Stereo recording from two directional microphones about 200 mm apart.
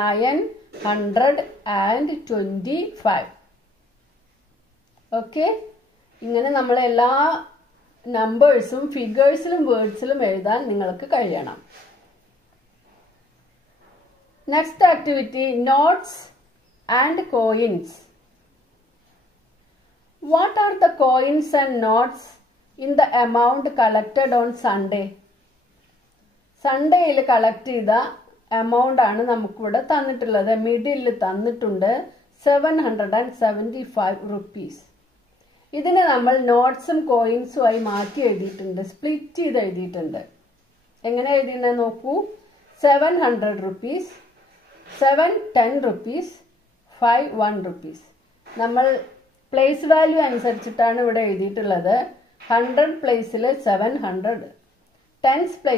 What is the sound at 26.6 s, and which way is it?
A woman's voice, 20° left (ahead or behind).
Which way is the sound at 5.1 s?
25° left (ahead or behind).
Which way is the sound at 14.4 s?
20° left (ahead or behind).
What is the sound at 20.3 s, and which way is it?
A woman's voice, 20° left (ahead or behind).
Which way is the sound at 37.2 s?
20° left (ahead or behind).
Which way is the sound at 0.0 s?
20° left (ahead or behind).